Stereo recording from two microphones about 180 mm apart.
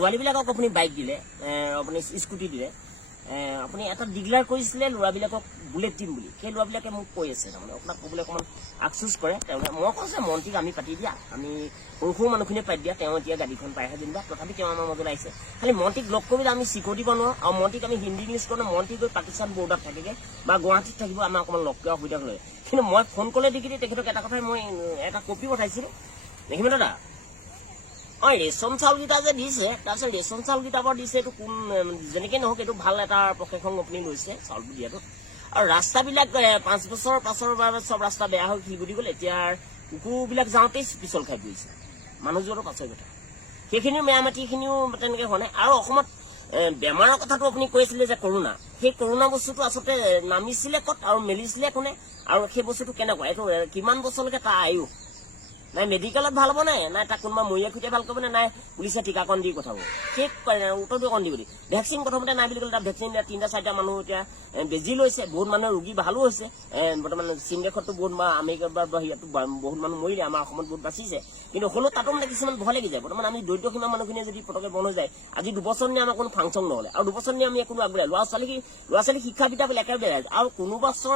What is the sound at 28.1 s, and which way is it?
Speech, 40° right (ahead or behind).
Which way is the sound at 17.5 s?
35° right (ahead or behind).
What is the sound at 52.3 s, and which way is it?
Speech, 25° right (ahead or behind).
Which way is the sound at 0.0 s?
40° right (ahead or behind).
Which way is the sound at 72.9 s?
35° right (ahead or behind).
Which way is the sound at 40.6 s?
40° right (ahead or behind).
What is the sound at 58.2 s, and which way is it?
Speech, 35° right (ahead or behind).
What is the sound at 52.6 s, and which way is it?
Speech, 35° right (ahead or behind).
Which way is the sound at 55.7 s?
30° right (ahead or behind).